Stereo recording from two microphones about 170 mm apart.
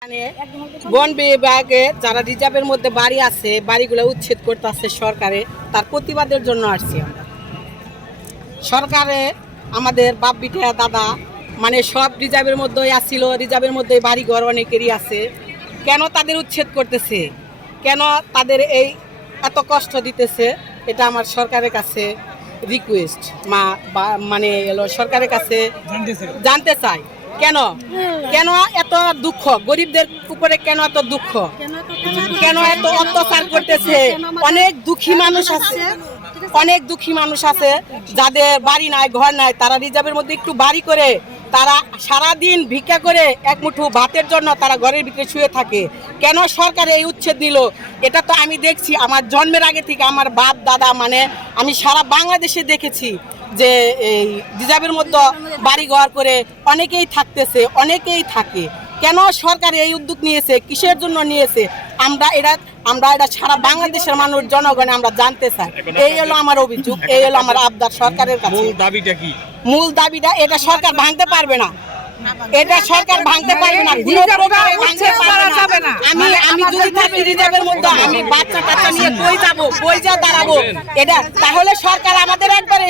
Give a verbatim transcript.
বন বিভাগে যারা রিজার্ভের মধ্যে বাড়ি আছে বাড়িগুলো উচ্ছেদ করতে আছে সরকারে, তার প্রতিবাদের জন্য আসছি আমরা। সরকারে আমাদের বাপ বিটা দাদা মানে সব রিজার্ভের মধ্যেই আসছিল, রিজার্ভের মধ্যে বাড়ি ঘর অনেকেরই আছে, কেন তাদের উচ্ছেদ করতেছে, কেন তাদের এই এত কষ্ট দিতেছে, এটা আমার সরকারের কাছে রিকোয়েস্ট মা মানে এলো সরকারের কাছে জানতে চাই কেন কেন এত দুঃখ, গরিবদের উপরে কেন এত দুঃখ, কেন এত অত্যাচার করতেছে। অনেক দুঃখী মানুষ আছে, অনেক দুঃখী মানুষ আছে যাদের বাড়ি নাই ঘর নাই, তারা রিজার্ভের মধ্যে একটু বাড়ি করে তারা সারাদিন ভিক্ষা করে এক মুঠো ভাতের জন্য তারা ঘরের ভিতরে শুয়ে থাকে। কেন সরকার এই উচ্ছেদ দিল, এটা তো আমি দেখছি আমার জন্মের আগে থেকে, আমার বাপ দাদা মানে আমি সারা বাংলাদেশে দেখেছি যে এই রিজার্ভের মধ্যে বাড়ি ঘর করে অনেকেই থাকতেছে, অনেকেই থাকে। কেন সরকার এই উদ্যোগ নিয়েছে, কিসের জন্য নিয়েছে, আমরা এটা আমরা এটা সারা বাংলাদেশের মানুষ জনগণে আমরা জানতে চাই। এই হলো আমার অভিযোগ, এই হলো আমার আবদার সরকারের কাছে। মূল দাবিটা কি? মূল দাবিটা এটা সরকার ভাঙতে পারবে না, এটা সরকার ভাঙতে পারবে না, আমি আমি যদি থাকি রিজার্ভের মধ্যে আমি বাচ্চা কাচ্চা নিয়ে কই যাবো, কই যা দাঁড়াবো, এটা তাহলে সরকার আমাদের একবার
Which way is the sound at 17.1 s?
Centre (ahead or behind).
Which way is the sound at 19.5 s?
25° right (ahead or behind).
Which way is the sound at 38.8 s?
5° left (ahead or behind).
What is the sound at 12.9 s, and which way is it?
Speech, 25° right (ahead or behind).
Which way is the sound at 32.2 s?
25° right (ahead or behind).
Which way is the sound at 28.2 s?
25° right (ahead or behind).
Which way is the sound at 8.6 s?
25° right (ahead or behind).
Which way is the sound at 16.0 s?
25° right (ahead or behind).